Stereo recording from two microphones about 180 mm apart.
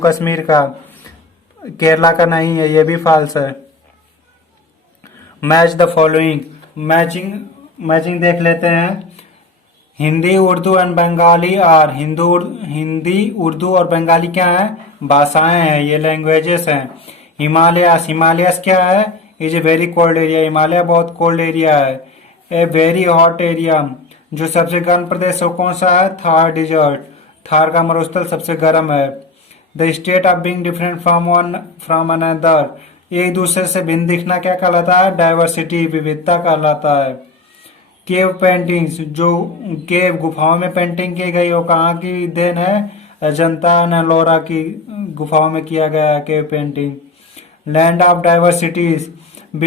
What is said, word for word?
कश्मीर का, केरला का नहीं है, ये भी फॉल्स है। Match the following, matching matching देख लेते हैं। हिंदी, उर्दू एंड बंगाली आर, हिंदू हिंदी उर्दू और बंगाली क्या है, भाषाएं हैं, ये लैंग्वेजेस हैं। हिमालयस, हिमालयस क्या है, is a very cold area, Himalaya बहुत कोल्ड एरिया है। ए वेरी हॉट एरिया, जो सबसे गर्म प्रदेश वो कौन सा है, थार डिजर्ट, थार का मरुस्थल सबसे गर्म है। The state of being different from one from another, एक दूसरे से भिन्न दिखना क्या कहलाता है, डाइवर्सिटी, विविधता कहलाता है। केव पेंटिंग्स, जो केव गुफाओं में पेंटिंग की गई वो कहाँ की देन है, अजंता एंड एलोरा की गुफाओं में किया गया है cave painting. Land of diversities,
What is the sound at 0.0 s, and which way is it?
A man's voice, 20° left (ahead or behind).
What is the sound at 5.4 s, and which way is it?
Speech, 20° left (ahead or behind).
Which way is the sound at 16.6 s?
35° left (ahead or behind).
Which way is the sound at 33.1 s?
35° left (ahead or behind).